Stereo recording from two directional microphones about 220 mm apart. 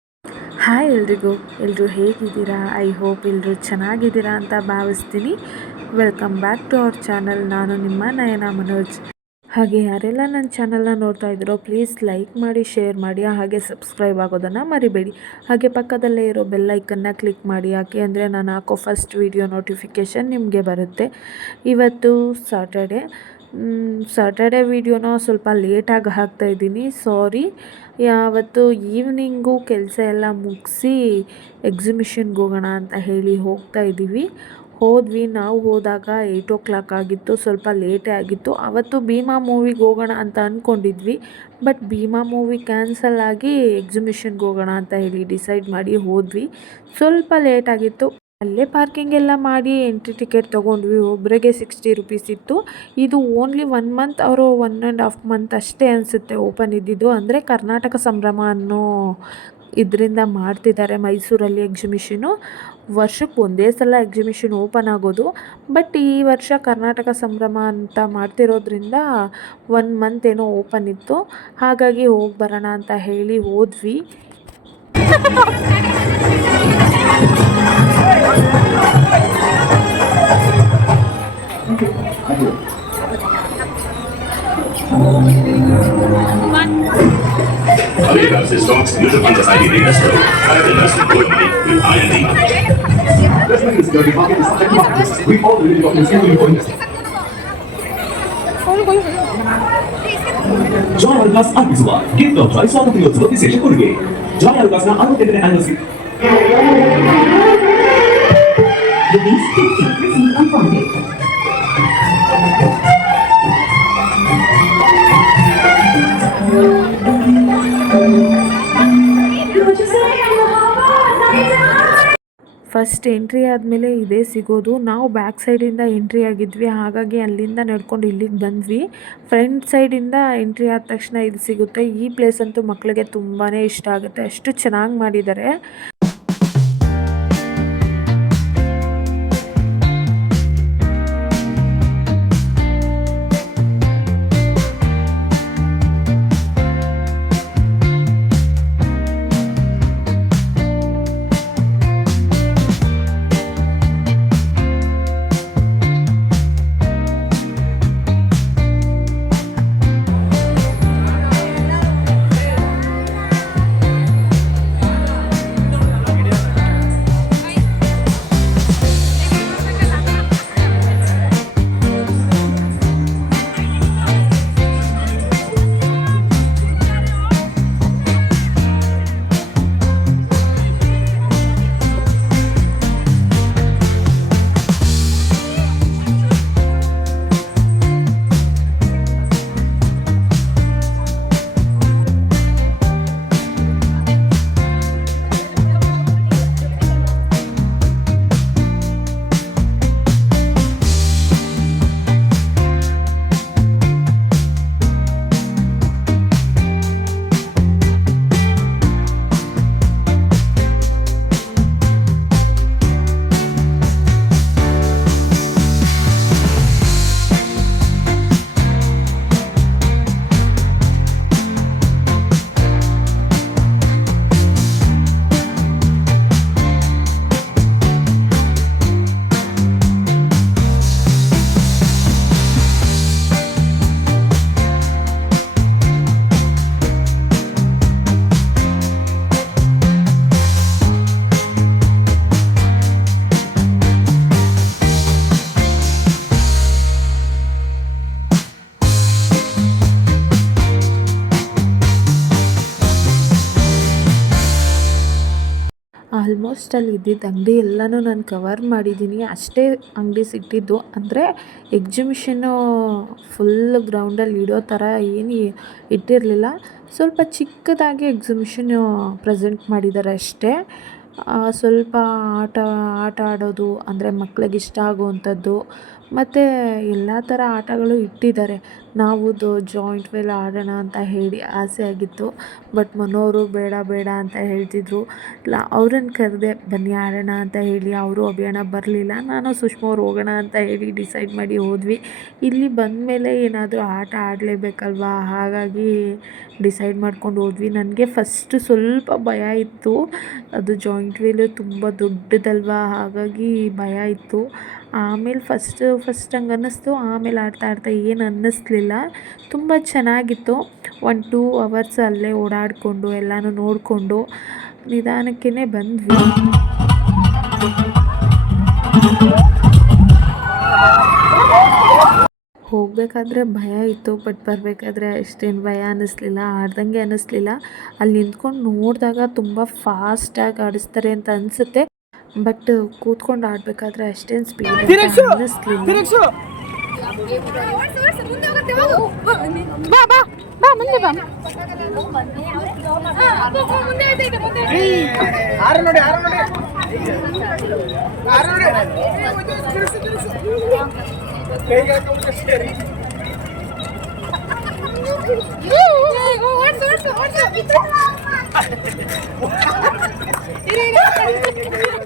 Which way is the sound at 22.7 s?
45° right (ahead or behind).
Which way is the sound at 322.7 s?
40° right (ahead or behind).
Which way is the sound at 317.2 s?
25° left (ahead or behind).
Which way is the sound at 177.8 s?
Centre (ahead or behind).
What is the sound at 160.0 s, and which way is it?
Music, centre (ahead or behind).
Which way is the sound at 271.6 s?
35° right (ahead or behind).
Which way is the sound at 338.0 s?
40° right (ahead or behind).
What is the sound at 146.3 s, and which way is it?
Music, centre (ahead or behind).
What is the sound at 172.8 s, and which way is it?
Music, centre (ahead or behind).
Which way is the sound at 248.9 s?
Centre (ahead or behind).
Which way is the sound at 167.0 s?
Centre (ahead or behind).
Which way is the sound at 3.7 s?
40° right (ahead or behind).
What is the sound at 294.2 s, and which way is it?
A woman's voice, 35° right (ahead or behind).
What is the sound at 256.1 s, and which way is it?
A woman's voice, 35° right (ahead or behind).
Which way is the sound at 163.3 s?
Centre (ahead or behind).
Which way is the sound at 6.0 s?
40° right (ahead or behind).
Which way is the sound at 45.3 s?
40° right (ahead or behind).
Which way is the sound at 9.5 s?
40° right (ahead or behind).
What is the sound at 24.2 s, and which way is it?
A woman's voice, 40° right (ahead or behind).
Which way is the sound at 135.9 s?
Centre (ahead or behind).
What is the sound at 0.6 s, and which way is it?
A woman's voice, 45° right (ahead or behind).